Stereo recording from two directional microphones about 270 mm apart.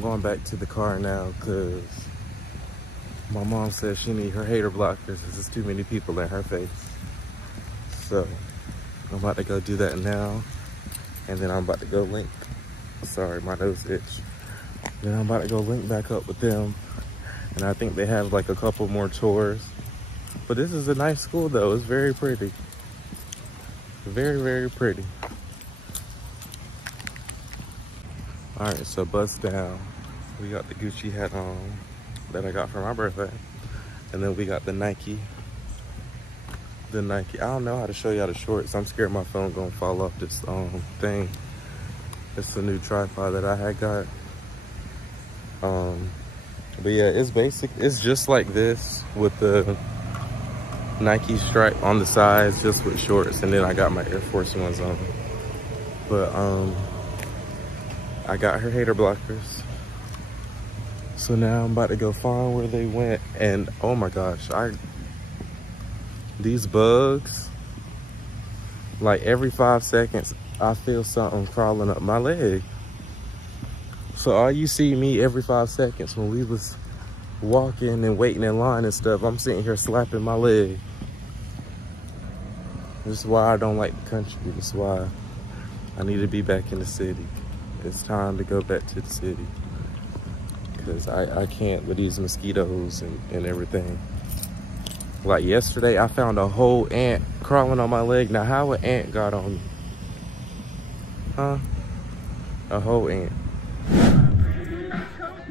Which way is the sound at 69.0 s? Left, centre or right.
Centre.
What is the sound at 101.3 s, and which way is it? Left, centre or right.
Speech, centre.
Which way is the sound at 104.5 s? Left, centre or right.
Centre.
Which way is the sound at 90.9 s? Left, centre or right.
Centre.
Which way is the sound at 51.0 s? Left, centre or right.
Centre.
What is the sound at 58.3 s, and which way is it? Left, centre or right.
Speech, centre.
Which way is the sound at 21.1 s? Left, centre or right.
Centre.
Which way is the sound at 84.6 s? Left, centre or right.
Centre.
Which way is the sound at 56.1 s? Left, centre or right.
Centre.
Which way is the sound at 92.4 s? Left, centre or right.
Centre.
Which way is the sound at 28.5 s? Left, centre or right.
Centre.